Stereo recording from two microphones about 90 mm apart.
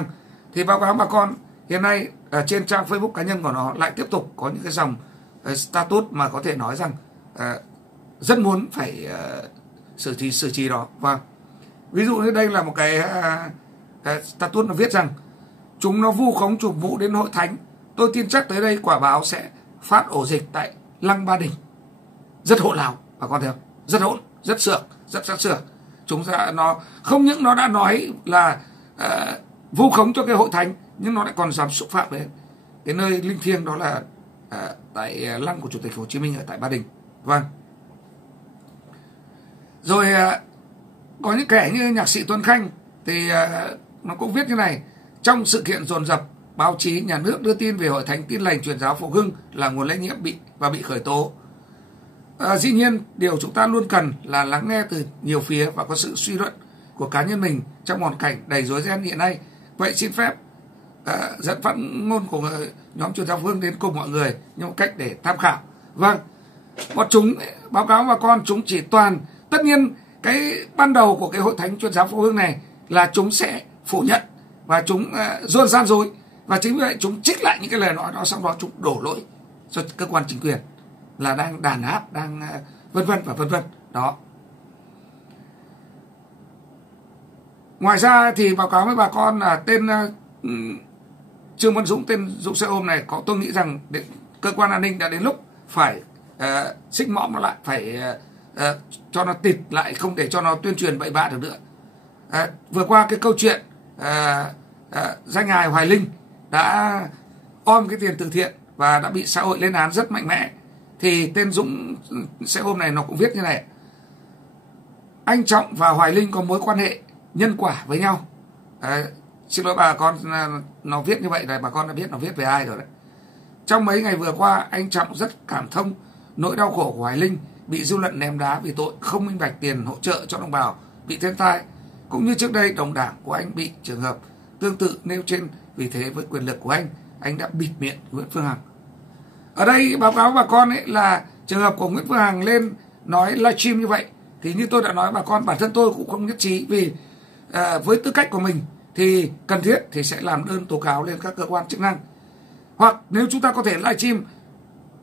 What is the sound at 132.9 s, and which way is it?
A man's voice, 15° right (ahead or behind).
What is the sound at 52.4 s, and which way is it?
Speech, 20° right (ahead or behind).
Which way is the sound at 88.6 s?
20° right (ahead or behind).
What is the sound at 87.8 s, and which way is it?
A man's voice, 20° right (ahead or behind).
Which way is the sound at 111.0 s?
20° right (ahead or behind).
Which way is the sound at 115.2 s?
20° right (ahead or behind).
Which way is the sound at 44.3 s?
15° right (ahead or behind).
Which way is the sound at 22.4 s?
15° right (ahead or behind).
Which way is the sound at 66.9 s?
15° right (ahead or behind).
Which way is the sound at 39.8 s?
20° right (ahead or behind).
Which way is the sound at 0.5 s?
15° right (ahead or behind).